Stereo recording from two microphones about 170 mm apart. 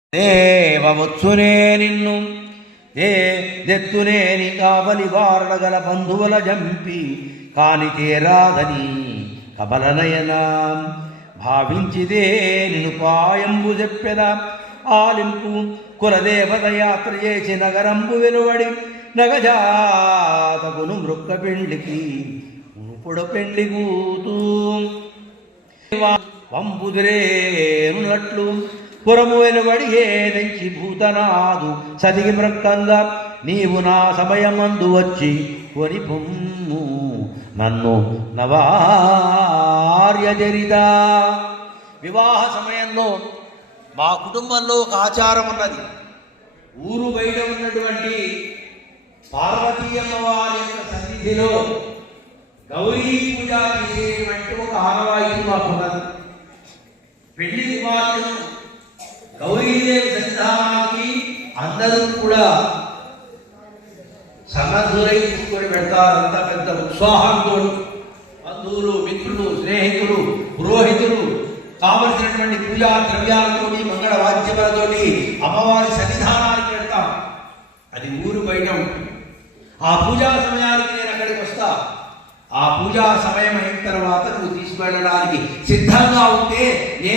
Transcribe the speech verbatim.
దేవవత్సునే నిన్ను దే దెత్తునేని కావలి వారడగల బంధువుల జంపి కాని తేరాదని కబలనయనా భావించిదే నిను పాయంబు చెప్పెద ఆలింపు కులదేవత యాత్ర చేసి నగరంబు వెలువడి నగజాతకును మృక్క పెండ్లికి ఉనుపుడు పెండ్లి కూతూ వంపుదురేనున్నట్లు పురము వెలువడి ఏదంచి భూతనాదు సతికి ప్రక్కంగా నీవు నా సమయమందు వచ్చి కొని పొమ్ము నన్ను నవార్యజరిత. వివాహ సమయంలో మా కుటుంబంలో ఒక ఆచారం ఉన్నది. ఊరు బయట ఉన్నటువంటి పార్వతీ అమ్మవారి యొక్క సన్నిధిలో గౌరీ పూజ చేసేటువంటి ఒక ఆనవాయితీ మాకున్నది. పెళ్లి కుమారుడు గౌరీదేవి సన్నిధానానికి అందరూ కూడా సన్నద్ధులై తీసుకొని పెడతారు. అంత పెద్ద ఉత్సాహంతో బంధువులు, మిత్రులు, స్నేహితులు, పురోహితులు కావలసినటువంటి పూజా ద్రవ్యాలతో మంగళ వాద్యములతో అమ్మవారి సన్నిధానానికి పెడతాం. అది ఊరు బయట ఉంటుంది. ఆ పూజా సమయానికి నేను అక్కడికి వస్తా. ఆ పూజా సమయం అయిన తర్వాత నువ్వు తీసుకువెళ్ళడానికి సిద్ధంగా ఉంటే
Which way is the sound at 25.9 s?
50° right (ahead or behind).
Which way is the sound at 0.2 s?
45° right (ahead or behind).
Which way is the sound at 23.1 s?
50° right (ahead or behind).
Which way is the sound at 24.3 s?
50° right (ahead or behind).